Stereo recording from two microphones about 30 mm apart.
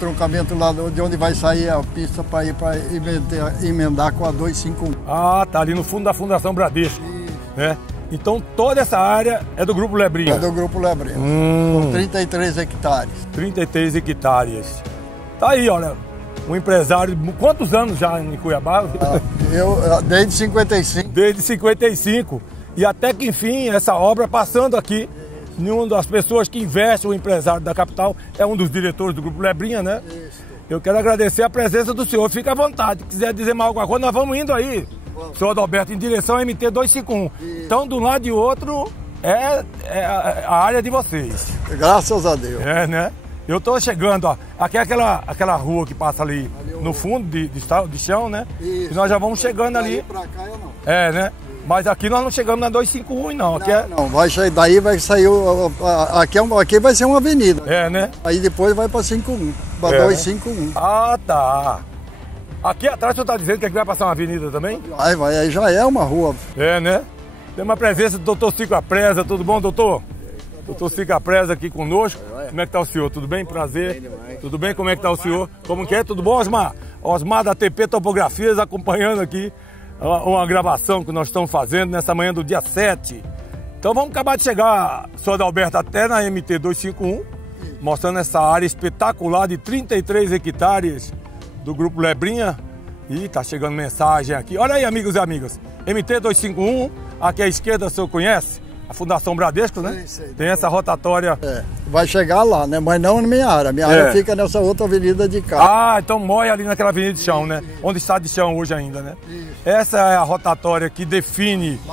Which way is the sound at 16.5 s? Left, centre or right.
Left.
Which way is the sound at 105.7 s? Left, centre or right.
Left.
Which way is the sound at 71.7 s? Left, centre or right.
Left.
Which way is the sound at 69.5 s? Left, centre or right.
Left.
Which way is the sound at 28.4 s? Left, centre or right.
Left.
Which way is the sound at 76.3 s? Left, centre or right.
Left.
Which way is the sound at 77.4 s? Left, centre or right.
Left.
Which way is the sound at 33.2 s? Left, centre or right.
Left.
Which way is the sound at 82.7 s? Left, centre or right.
Left.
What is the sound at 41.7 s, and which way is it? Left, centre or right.
Speech, centre.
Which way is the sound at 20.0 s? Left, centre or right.
Right.